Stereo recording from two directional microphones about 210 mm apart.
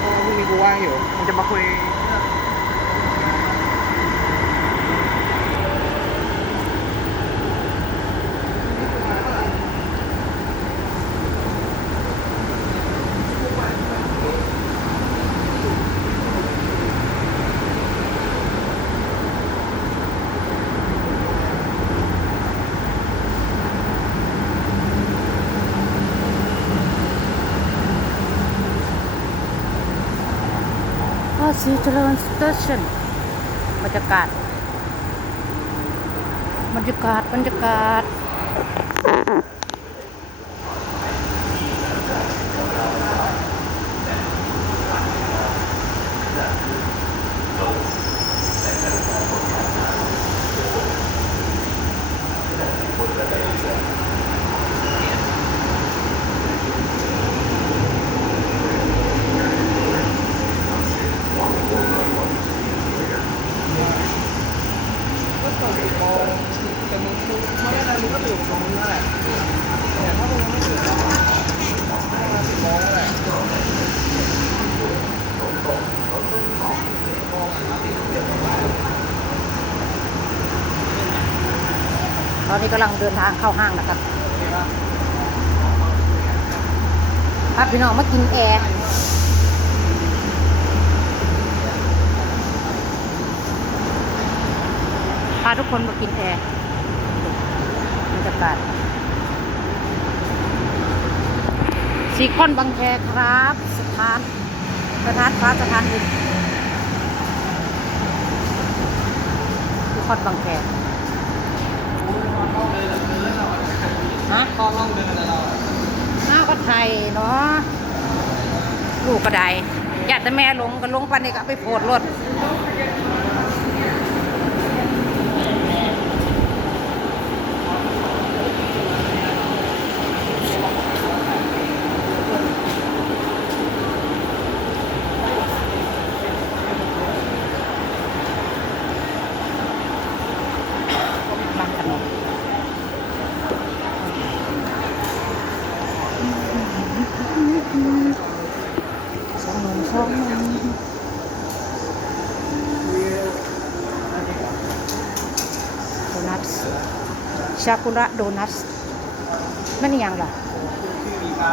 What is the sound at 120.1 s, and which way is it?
Speech, 5° right (ahead or behind).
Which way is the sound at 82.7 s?
10° right (ahead or behind).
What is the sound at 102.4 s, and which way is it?
Speech, 20° right (ahead or behind).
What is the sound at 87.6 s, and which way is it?
Speech, 10° right (ahead or behind).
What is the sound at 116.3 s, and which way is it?
Vehicle, 35° right (ahead or behind).